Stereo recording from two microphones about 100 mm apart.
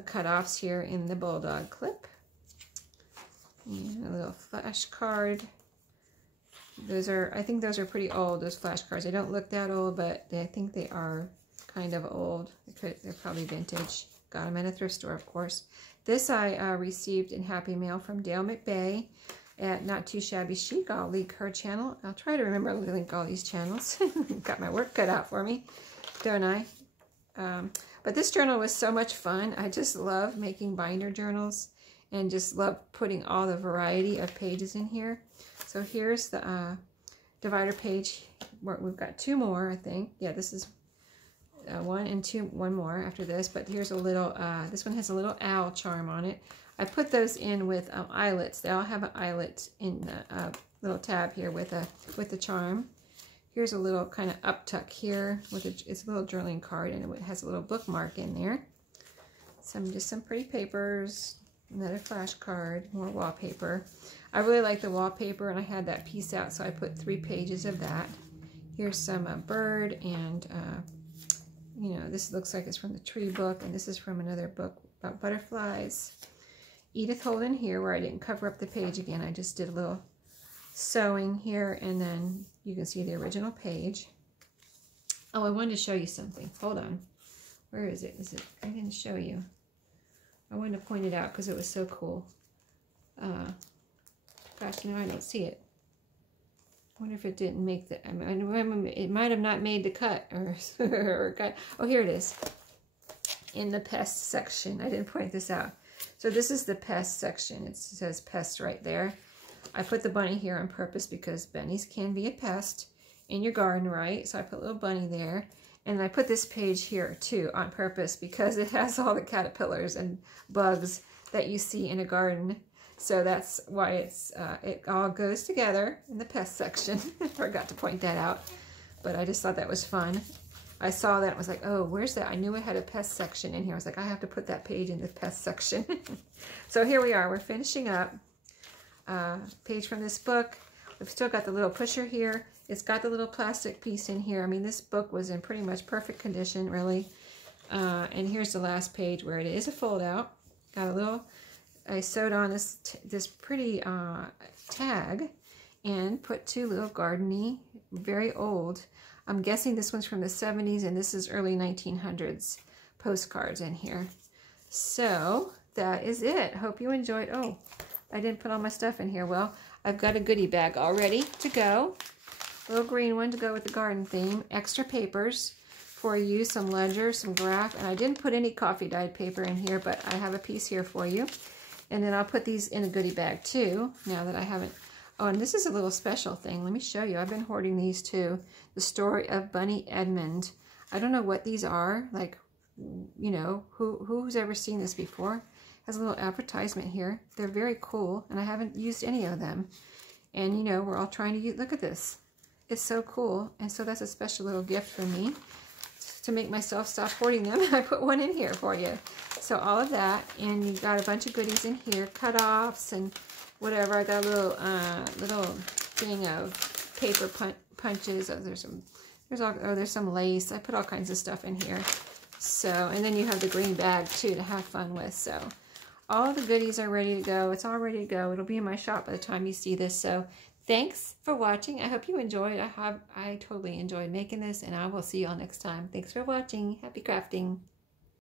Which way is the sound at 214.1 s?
30° right (ahead or behind).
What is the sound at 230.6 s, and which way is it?
A woman's voice, 90° right.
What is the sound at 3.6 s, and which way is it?
Speech, 45° right (ahead or behind).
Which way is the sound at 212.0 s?
35° right (ahead or behind).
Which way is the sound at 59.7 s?
35° right (ahead or behind).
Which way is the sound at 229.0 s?
45° right (ahead or behind).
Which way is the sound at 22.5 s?
45° right (ahead or behind).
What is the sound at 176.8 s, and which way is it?
Speech, 40° right (ahead or behind).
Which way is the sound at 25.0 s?
40° right (ahead or behind).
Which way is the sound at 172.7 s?
30° right (ahead or behind).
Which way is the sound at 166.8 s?
25° right (ahead or behind).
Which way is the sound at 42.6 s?
40° right (ahead or behind).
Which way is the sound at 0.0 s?
45° right (ahead or behind).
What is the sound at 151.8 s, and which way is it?
A woman's voice, 35° right (ahead or behind).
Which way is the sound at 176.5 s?
30° right (ahead or behind).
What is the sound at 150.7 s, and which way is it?
Speech, 50° right (ahead or behind).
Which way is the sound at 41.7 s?
55° right (ahead or behind).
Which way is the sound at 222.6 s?
45° right (ahead or behind).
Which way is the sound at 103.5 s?
50° right (ahead or behind).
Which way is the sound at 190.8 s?
30° right (ahead or behind).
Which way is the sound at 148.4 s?
55° right (ahead or behind).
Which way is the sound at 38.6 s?
35° right (ahead or behind).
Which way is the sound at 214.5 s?
40° right (ahead or behind).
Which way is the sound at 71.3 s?
45° right (ahead or behind).